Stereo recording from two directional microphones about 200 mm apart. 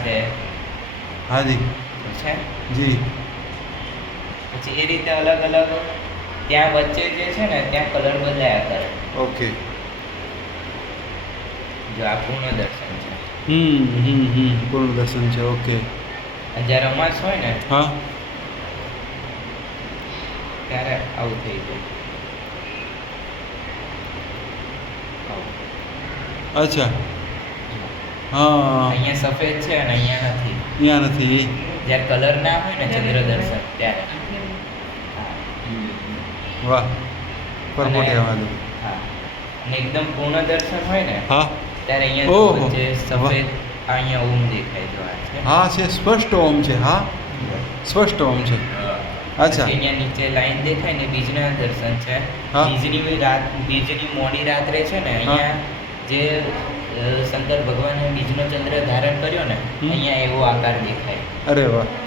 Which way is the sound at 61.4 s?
20° left (ahead or behind).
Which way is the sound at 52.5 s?
25° left (ahead or behind).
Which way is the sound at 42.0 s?
25° left (ahead or behind).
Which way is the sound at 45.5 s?
20° left (ahead or behind).